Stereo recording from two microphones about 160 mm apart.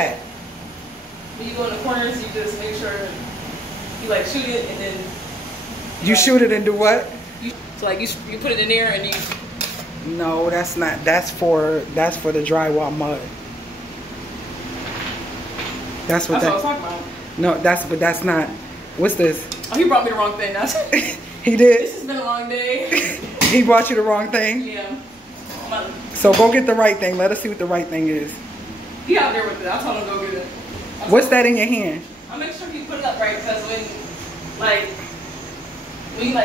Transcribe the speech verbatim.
When you go in the corners, you just make sure you like shoot it and then you, you like, shoot it and do what? You, so like you you put it in there and you. No, that's not. That's for that's for the drywall mud. That's what, that's that, what I was talking about. No, that's but that's not. What's this? Oh, he brought me the wrong thing. That's he did. This has been a long day. He brought you the wrong thing. Yeah. So go get the right thing. Let us see what the right thing is. He out there with it. I told him to go get it. What's that in your hand? I'll make sure you put it up right because when, like, when you like.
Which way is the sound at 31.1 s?
10° left (ahead or behind).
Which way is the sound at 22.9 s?
10° left (ahead or behind).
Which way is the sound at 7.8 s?
75° left (ahead or behind).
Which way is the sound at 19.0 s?
10° left (ahead or behind).